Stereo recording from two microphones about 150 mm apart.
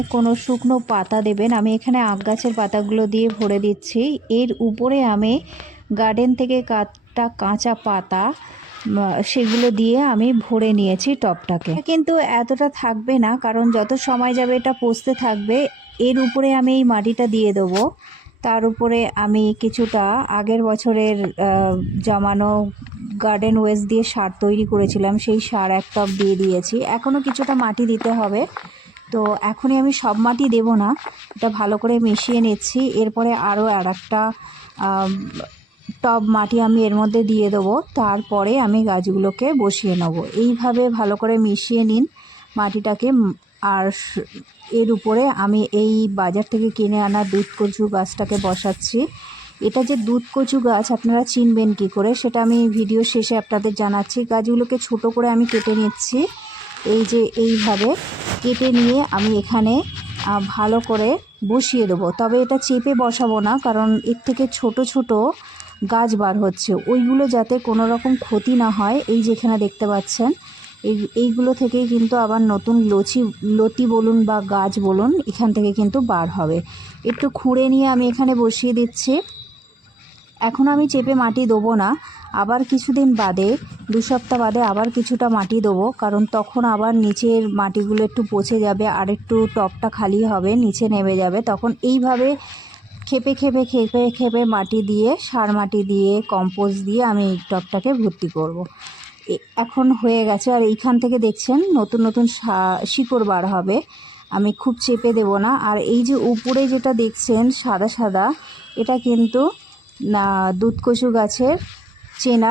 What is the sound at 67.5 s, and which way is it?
Speech, 30° right (ahead or behind).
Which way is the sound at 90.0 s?
25° right (ahead or behind).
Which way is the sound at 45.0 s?
25° right (ahead or behind).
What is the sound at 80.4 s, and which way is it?
Speech, 25° right (ahead or behind).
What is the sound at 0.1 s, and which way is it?
Speech, 45° right (ahead or behind).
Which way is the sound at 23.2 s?
40° right (ahead or behind).